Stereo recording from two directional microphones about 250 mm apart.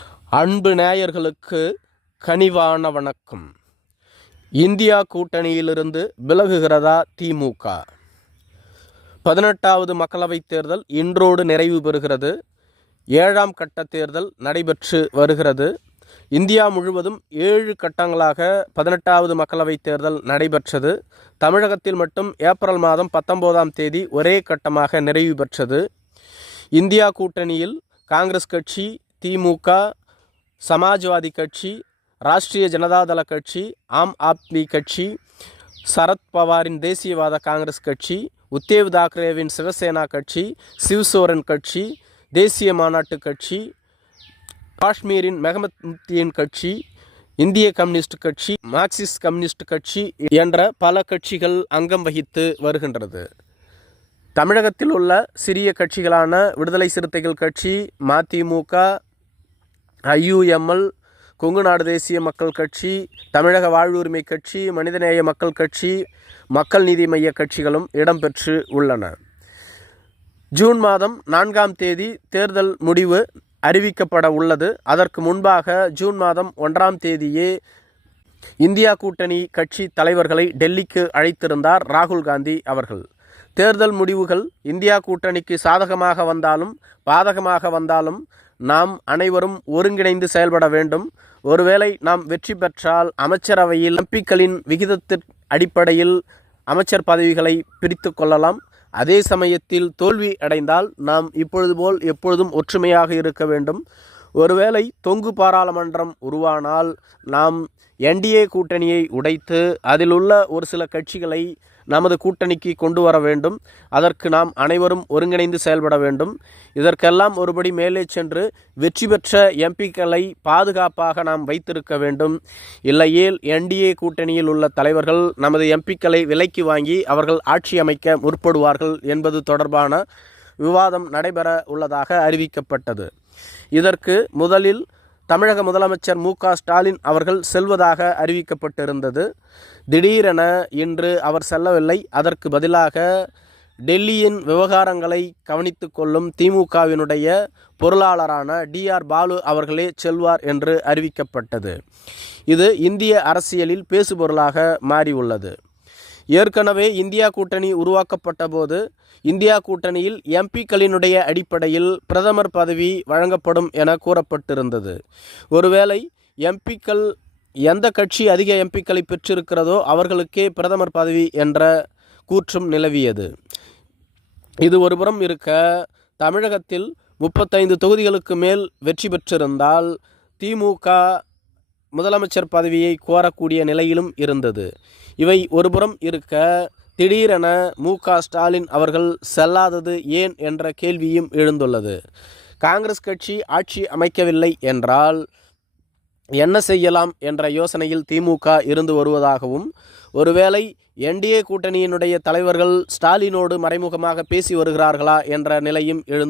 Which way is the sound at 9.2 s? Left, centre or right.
Centre.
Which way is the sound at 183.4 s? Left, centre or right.
Left.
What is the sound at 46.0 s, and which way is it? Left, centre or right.
Speech, centre.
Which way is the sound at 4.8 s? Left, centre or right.
Centre.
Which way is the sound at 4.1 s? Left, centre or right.
Centre.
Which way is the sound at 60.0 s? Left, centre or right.
Centre.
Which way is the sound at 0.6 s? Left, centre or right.
Centre.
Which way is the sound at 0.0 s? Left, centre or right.
Centre.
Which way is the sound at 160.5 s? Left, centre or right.
Centre.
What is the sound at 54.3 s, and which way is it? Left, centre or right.
Speech, centre.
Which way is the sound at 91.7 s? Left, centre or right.
Centre.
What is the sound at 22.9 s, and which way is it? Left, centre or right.
Speech, centre.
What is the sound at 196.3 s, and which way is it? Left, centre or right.
Speech, centre.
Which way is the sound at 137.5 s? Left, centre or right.
Centre.